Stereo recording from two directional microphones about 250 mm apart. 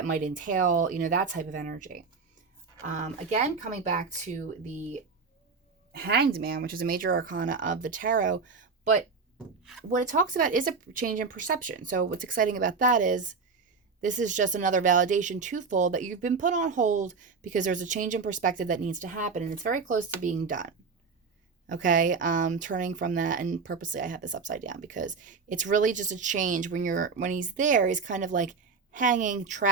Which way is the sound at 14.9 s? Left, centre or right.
Right.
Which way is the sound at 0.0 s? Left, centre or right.
Right.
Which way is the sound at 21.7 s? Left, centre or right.
Right.